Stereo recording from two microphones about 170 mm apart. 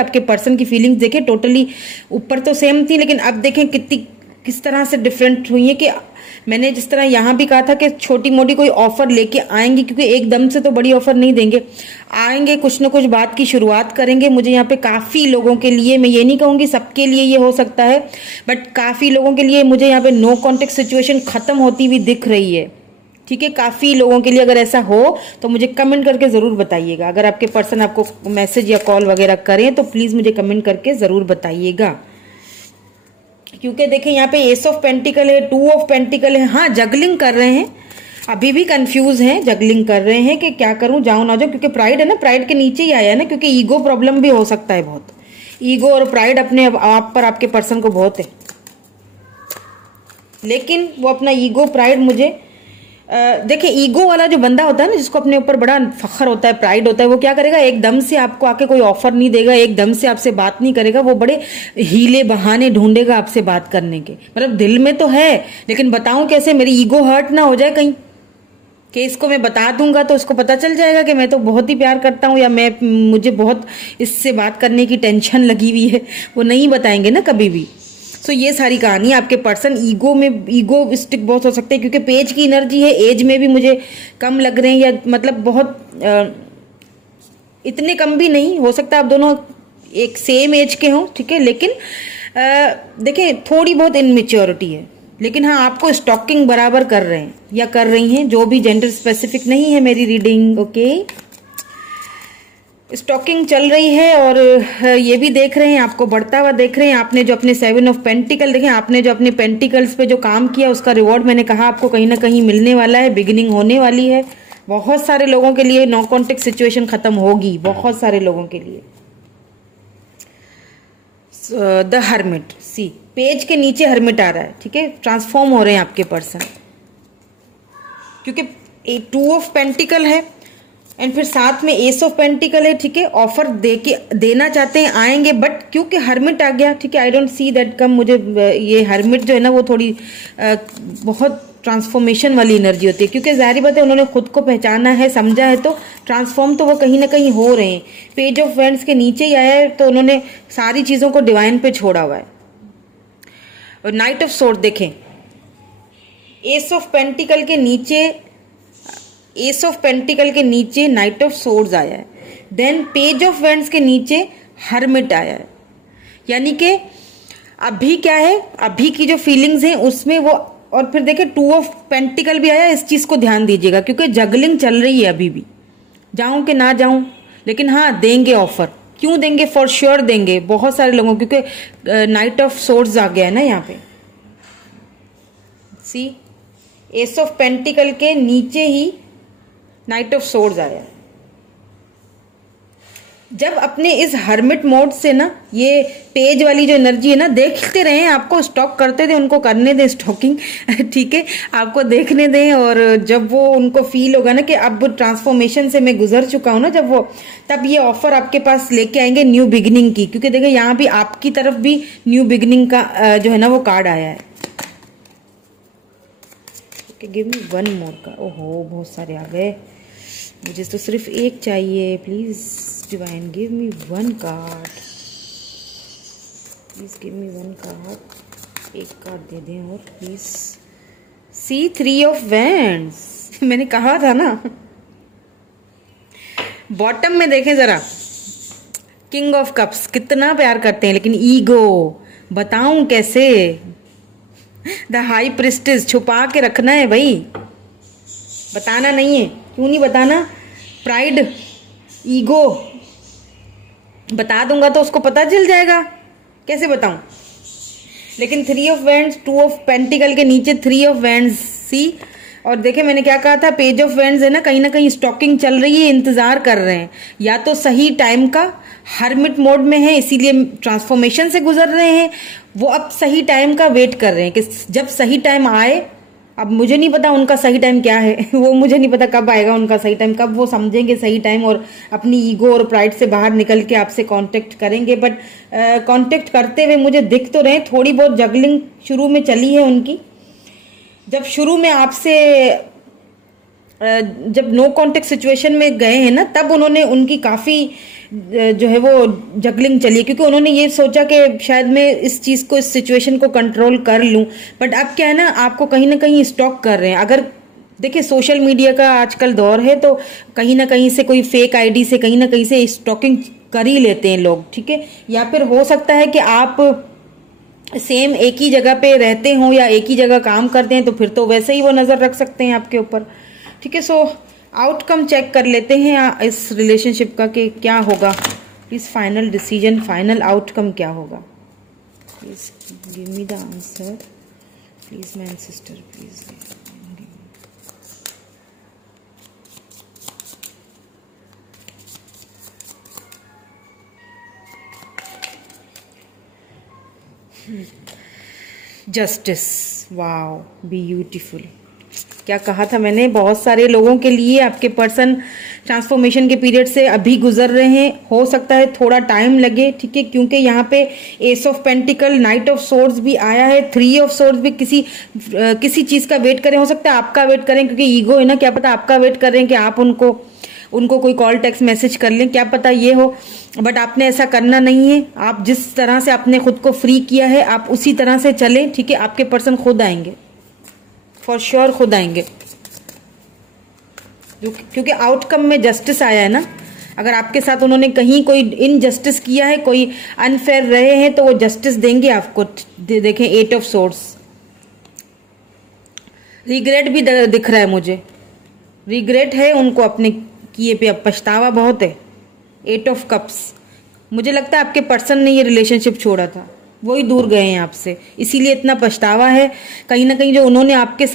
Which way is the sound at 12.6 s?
45° right (ahead or behind).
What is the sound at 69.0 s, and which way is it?
A woman's voice, 50° right (ahead or behind).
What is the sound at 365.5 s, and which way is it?
A woman's voice, 60° right (ahead or behind).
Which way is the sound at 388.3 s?
50° right (ahead or behind).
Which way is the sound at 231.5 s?
60° right (ahead or behind).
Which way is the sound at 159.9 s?
65° right (ahead or behind).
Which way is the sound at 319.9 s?
50° right (ahead or behind).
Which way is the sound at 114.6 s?
50° right (ahead or behind).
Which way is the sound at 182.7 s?
55° right (ahead or behind).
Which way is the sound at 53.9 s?
45° right (ahead or behind).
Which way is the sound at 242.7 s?
50° right (ahead or behind).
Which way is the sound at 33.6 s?
55° right (ahead or behind).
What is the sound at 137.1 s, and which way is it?
Speech, 60° right (ahead or behind).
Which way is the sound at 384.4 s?
50° right (ahead or behind).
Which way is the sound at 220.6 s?
60° right (ahead or behind).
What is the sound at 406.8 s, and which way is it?
A woman's voice, 40° right (ahead or behind).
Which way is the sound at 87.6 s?
50° right (ahead or behind).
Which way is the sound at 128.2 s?
60° right (ahead or behind).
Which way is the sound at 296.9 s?
55° right (ahead or behind).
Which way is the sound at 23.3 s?
50° right (ahead or behind).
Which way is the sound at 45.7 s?
45° right (ahead or behind).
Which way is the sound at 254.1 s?
55° right (ahead or behind).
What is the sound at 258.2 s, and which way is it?
Speech, 60° right (ahead or behind).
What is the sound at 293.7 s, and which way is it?
A woman's voice, 55° right (ahead or behind).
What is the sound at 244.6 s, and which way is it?
A woman's voice, 65° right (ahead or behind).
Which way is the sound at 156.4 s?
65° right (ahead or behind).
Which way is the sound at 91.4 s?
60° right (ahead or behind).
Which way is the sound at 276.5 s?
45° right (ahead or behind).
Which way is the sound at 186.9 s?
55° right (ahead or behind).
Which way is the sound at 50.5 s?
55° right (ahead or behind).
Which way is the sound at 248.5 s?
65° right (ahead or behind).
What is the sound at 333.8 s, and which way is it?
Speech, 50° right (ahead or behind).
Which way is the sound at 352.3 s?
55° right (ahead or behind).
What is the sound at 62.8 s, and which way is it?
A man's voice, 45° right (ahead or behind).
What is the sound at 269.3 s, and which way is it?
A woman's voice, 45° right (ahead or behind).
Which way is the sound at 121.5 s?
60° right (ahead or behind).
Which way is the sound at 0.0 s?
50° right (ahead or behind).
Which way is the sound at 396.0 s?
50° right (ahead or behind).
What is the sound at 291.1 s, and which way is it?
Speech, 50° right (ahead or behind).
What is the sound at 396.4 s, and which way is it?
A woman's voice, 55° right (ahead or behind).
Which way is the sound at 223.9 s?
50° right (ahead or behind).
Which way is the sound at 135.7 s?
60° right (ahead or behind).